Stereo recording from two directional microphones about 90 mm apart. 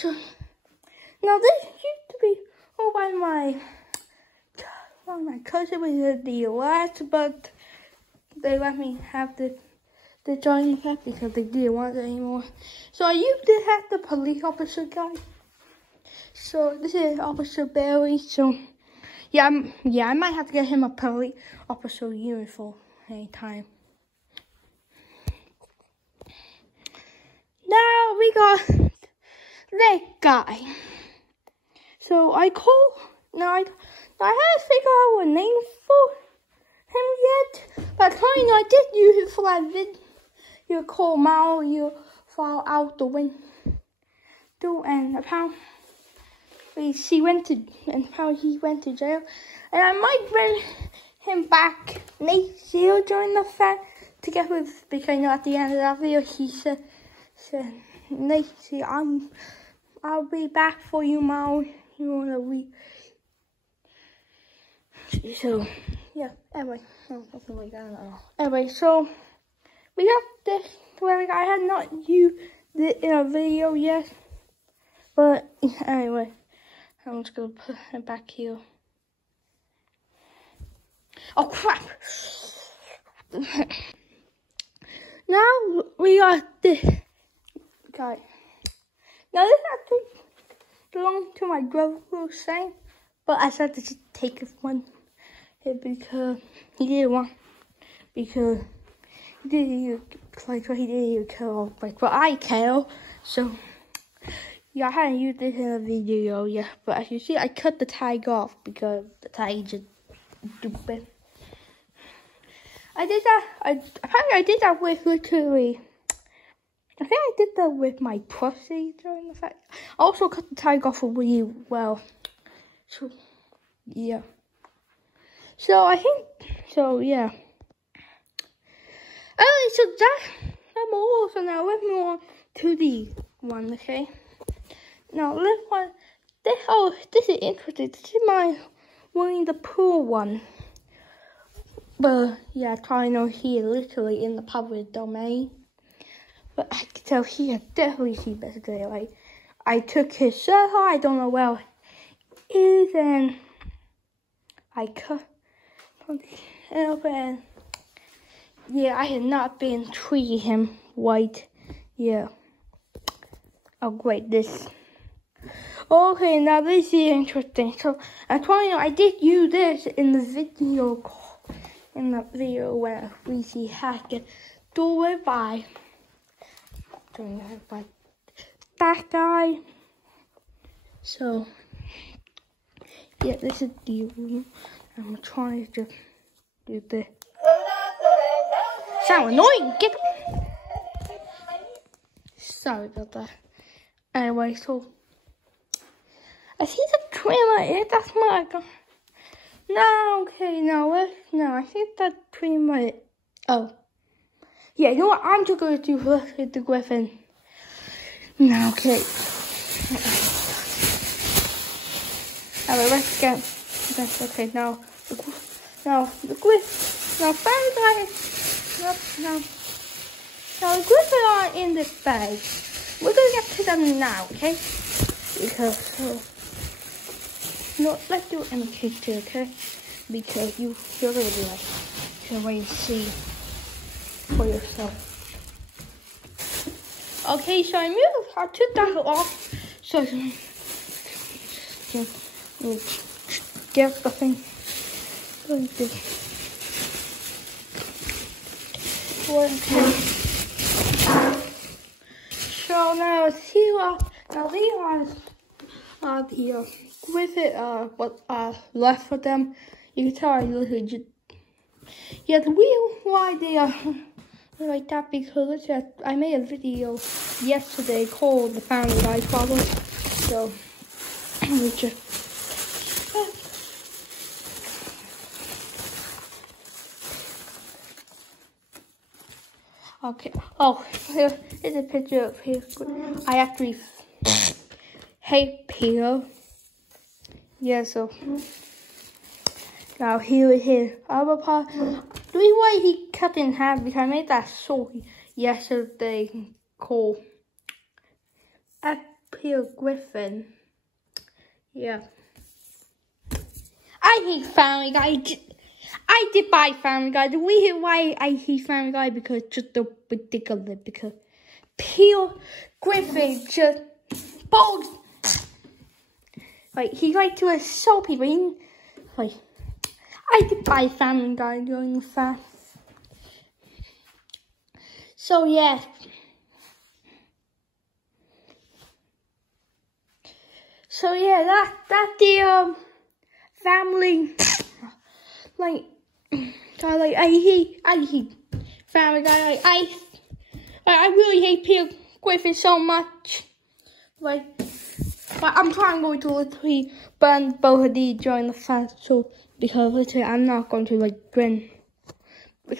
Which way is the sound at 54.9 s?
15° right (ahead or behind).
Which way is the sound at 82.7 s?
15° right (ahead or behind).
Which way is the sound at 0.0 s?
45° right (ahead or behind).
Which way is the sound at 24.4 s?
50° right (ahead or behind).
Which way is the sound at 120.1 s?
35° right (ahead or behind).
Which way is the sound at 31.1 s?
Centre (ahead or behind).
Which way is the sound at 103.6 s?
25° right (ahead or behind).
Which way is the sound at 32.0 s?
20° right (ahead or behind).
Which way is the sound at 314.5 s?
30° right (ahead or behind).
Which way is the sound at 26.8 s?
25° right (ahead or behind).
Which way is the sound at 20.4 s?
55° right (ahead or behind).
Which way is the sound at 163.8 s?
30° right (ahead or behind).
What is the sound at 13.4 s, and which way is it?
Speech, 25° right (ahead or behind).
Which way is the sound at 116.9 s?
25° right (ahead or behind).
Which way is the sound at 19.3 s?
10° right (ahead or behind).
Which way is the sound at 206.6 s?
15° right (ahead or behind).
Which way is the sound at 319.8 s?
25° right (ahead or behind).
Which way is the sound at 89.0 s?
20° right (ahead or behind).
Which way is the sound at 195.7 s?
35° right (ahead or behind).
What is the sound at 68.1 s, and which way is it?
Speech, 55° right (ahead or behind).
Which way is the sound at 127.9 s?
20° right (ahead or behind).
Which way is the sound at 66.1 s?
25° right (ahead or behind).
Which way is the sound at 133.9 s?
10° left (ahead or behind).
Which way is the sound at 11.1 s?
45° right (ahead or behind).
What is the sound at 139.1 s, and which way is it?
A woman's voice, 15° right (ahead or behind).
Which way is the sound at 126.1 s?
20° right (ahead or behind).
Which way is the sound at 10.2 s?
55° right (ahead or behind).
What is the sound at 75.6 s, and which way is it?
A woman's voice, 40° right (ahead or behind).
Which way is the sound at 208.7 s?
35° right (ahead or behind).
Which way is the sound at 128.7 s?
35° right (ahead or behind).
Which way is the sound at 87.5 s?
35° right (ahead or behind).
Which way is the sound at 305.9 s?
20° right (ahead or behind).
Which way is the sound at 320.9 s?
80° right.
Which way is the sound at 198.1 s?
5° right (ahead or behind).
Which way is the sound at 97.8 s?
15° right (ahead or behind).